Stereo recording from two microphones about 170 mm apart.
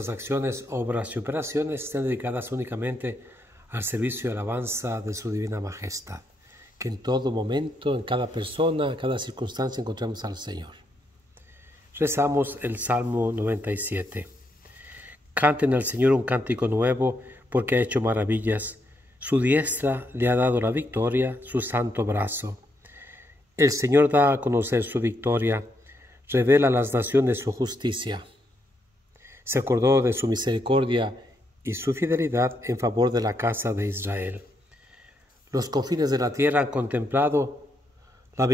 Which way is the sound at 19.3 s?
10° right (ahead or behind).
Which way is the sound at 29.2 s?
15° right (ahead or behind).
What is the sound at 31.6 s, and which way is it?
Speech, 15° right (ahead or behind).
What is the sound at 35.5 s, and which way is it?
Speech, 20° right (ahead or behind).